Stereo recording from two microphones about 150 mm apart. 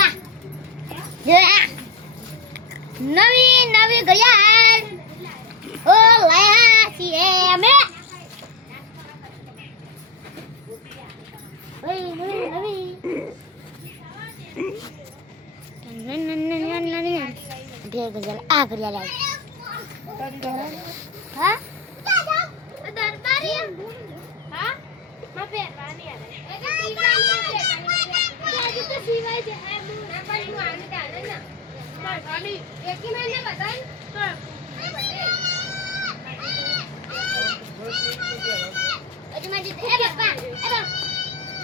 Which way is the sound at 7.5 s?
50° right (ahead or behind).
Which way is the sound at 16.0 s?
20° right (ahead or behind).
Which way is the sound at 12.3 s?
10° right (ahead or behind).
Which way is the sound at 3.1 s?
90° right.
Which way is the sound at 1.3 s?
90° right.